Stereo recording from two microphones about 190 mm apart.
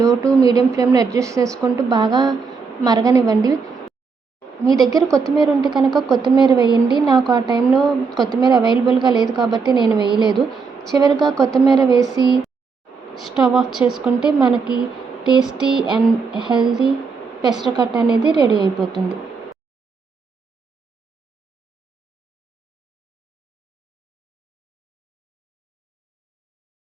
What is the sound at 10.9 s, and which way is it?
A woman's voice, 20° right (ahead or behind).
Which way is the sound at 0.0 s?
15° right (ahead or behind).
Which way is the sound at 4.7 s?
20° right (ahead or behind).